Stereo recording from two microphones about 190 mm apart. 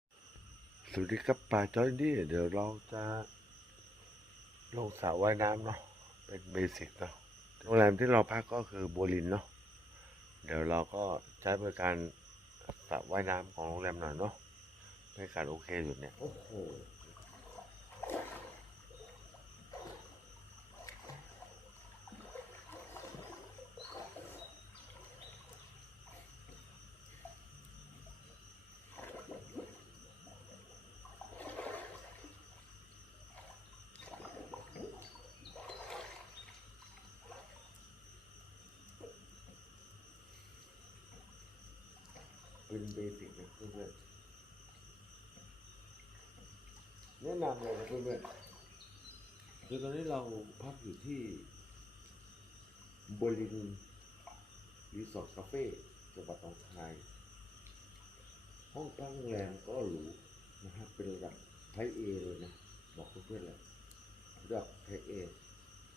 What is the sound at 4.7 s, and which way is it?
Speech, 15° right (ahead or behind).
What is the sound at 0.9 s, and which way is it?
Speech, centre (ahead or behind).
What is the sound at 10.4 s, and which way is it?
Speech, 10° right (ahead or behind).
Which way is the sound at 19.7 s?
20° left (ahead or behind).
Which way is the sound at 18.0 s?
10° left (ahead or behind).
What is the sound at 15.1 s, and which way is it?
Speech, 5° right (ahead or behind).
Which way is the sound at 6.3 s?
5° right (ahead or behind).